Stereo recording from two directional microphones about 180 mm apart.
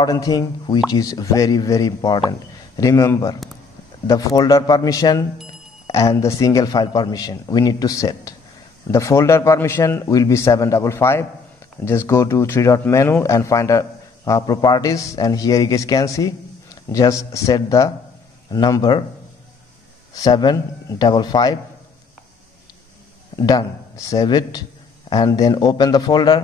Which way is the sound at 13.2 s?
15° left (ahead or behind).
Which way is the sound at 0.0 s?
20° left (ahead or behind).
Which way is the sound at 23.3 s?
20° left (ahead or behind).